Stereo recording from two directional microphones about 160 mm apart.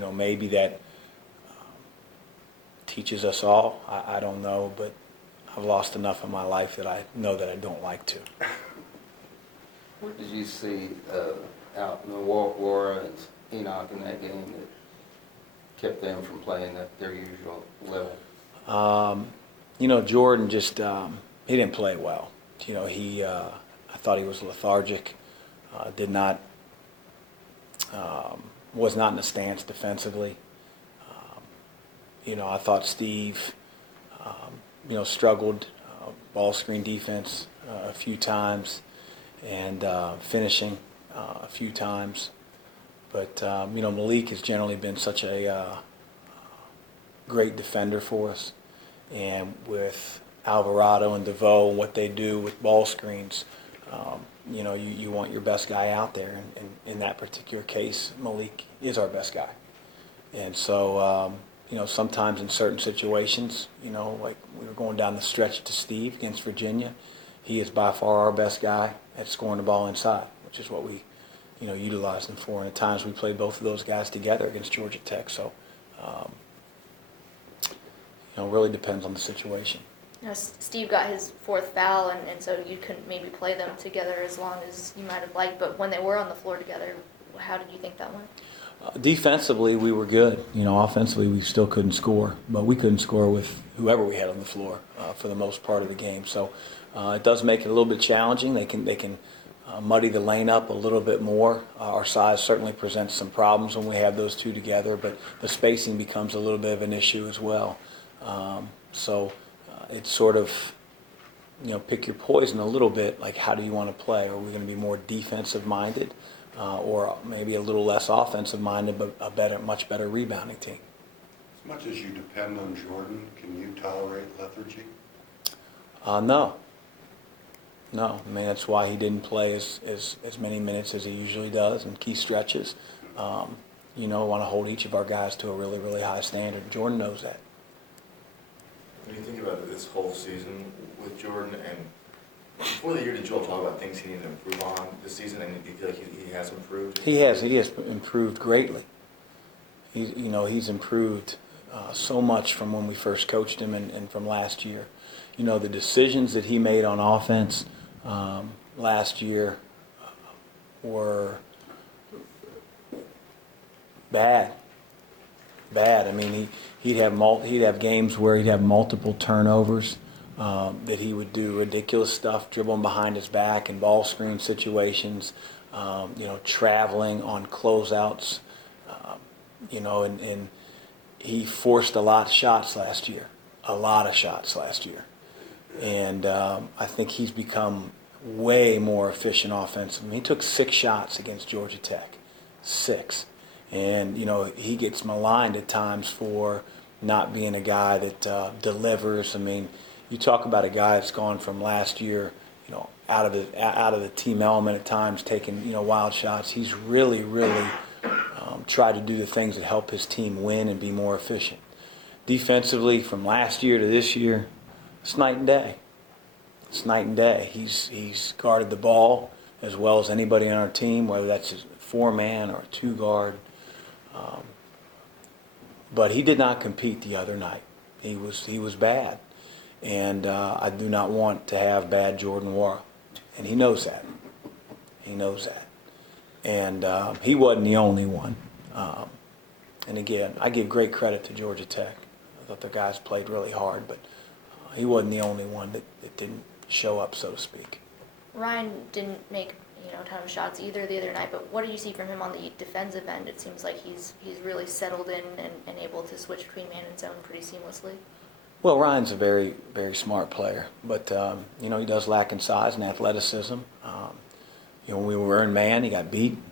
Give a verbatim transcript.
You know, maybe that um, teaches us all. I, I don't know, but I've lost enough in my life that I know that I don't like to. What did you see uh, out in the Laura and Enoch in that game that kept them from playing at their usual level? Um, you know, Jordan just, um, he didn't play well. You know, he, uh, I thought he was lethargic, uh, did not, um, was not in a stance defensively. Um, you know, I thought Steve, um, you know, struggled, uh, ball screen defense uh, a few times and uh, finishing uh, a few times. But, um, you know, Malik has generally been such a uh, great defender for us. And with Alvarado and DeVoe and what they do with ball screens, um, you know, you, you want your best guy out there. And, and in that particular case, Malik is our best guy. And so, um, you know, sometimes in certain situations, you know, like we were going down the stretch to Steve against Virginia, he is by far our best guy at scoring the ball inside, which is what we, you know, utilized him for. And at times we played both of those guys together against Georgia Tech. So, um, you know, it really depends on the situation. Now, Steve got his fourth foul, and, and so you couldn't maybe play them together as long as you might have liked. But when they were on the floor together, how did you think that went? Uh, defensively, we were good. You know, offensively, we still couldn't score. But we couldn't score with whoever we had on the floor uh, for the most part of the game. So uh, it does make it a little bit challenging. They can they can uh, muddy the lane up a little bit more. Uh, our size certainly presents some problems when we have those two together, but the spacing becomes a little bit of an issue as well. Um, so uh, it's sort of, you know, pick your poison a little bit, like how do you want to play? Are we going to be more defensive-minded uh, or maybe a little less offensive-minded but a better, much better rebounding team? As much as you depend on Jordan, can you tolerate lethargy? Uh, no. No. I mean, that's why he didn't play as, as, as many minutes as he usually does in key stretches. Um, you know, want to hold each of our guys to a really, really high standard. Jordan knows that. When you think about this whole season with Jordan, and before the year, did you all talk about things he needed to improve on this season, and do you feel like he, he has improved? He has. He has improved greatly. He, you know, he's improved uh, so much from when we first coached him and, and from last year. You know, the decisions that he made on offense um, last year were bad. Bad. I mean, he he'd have mul- he'd have games where he'd have multiple turnovers, um, that he would do ridiculous stuff, dribbling behind his back in ball screen situations, um, you know, traveling on closeouts, um, you know, and, and he forced a lot of shots last year, a lot of shots last year, and um, I think he's become way more efficient offensively. He took six shots against Georgia Tech, six. And, you know, he gets maligned at times for not being a guy that uh, delivers. I mean, you talk about a guy that's gone from last year, you know, out of the out of the team element at times, taking, you know, wild shots. He's really, really um, tried to do the things that help his team win and be more efficient. Defensively, from last year to this year, it's night and day. It's night and day. He's he's guarded the ball as well as anybody on our team, whether that's a four-man or a two-guard. Um, but he did not compete the other night. He was he was bad, and uh, I do not want to have bad Jordan Nwora, and he knows that. He knows that, and uh, he wasn't the only one. Um, and again, I give great credit to Georgia Tech. I thought the guys played really hard, but uh, he wasn't the only one that, that didn't show up, so to speak. Ryan didn't make, you know, a ton of shots either the other night, but what do you see from him on the defensive end? It seems like he's he's really settled in and, and able to switch between man and zone pretty seamlessly. Well, Ryan's a very, very smart player, but, um, you know, he does lack in size and athleticism. Um, you know, when we were in man, he got beat.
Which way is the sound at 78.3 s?
30° right (ahead or behind).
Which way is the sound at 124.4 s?
60° left (ahead or behind).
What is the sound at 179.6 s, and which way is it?
Speech, 30° right (ahead or behind).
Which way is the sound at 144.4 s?
50° left (ahead or behind).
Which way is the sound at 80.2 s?
30° left (ahead or behind).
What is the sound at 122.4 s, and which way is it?
A man's voice, 60° left (ahead or behind).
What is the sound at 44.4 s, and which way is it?
Speech, 30° right (ahead or behind).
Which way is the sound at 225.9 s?
30° right (ahead or behind).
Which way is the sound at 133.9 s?
30° right (ahead or behind).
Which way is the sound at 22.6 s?
35° right (ahead or behind).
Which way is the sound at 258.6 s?
30° right (ahead or behind).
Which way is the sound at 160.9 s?
30° right (ahead or behind).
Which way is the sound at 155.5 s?
30° right (ahead or behind).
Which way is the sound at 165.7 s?
30° right (ahead or behind).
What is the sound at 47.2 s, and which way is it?
Speech, 30° right (ahead or behind).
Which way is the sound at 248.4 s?
25° left (ahead or behind).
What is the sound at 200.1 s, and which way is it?
Speech, 30° right (ahead or behind).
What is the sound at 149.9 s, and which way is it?
Speech, 30° right (ahead or behind).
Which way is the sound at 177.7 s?
30° right (ahead or behind).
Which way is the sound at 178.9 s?
30° right (ahead or behind).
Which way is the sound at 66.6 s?
30° right (ahead or behind).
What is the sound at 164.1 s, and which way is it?
Speech, 30° right (ahead or behind).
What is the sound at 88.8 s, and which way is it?
Speech, 30° right (ahead or behind).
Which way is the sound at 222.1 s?
35° right (ahead or behind).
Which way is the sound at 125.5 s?
30° right (ahead or behind).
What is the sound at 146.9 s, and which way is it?
Speech, 30° right (ahead or behind).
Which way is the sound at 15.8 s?
30° left (ahead or behind).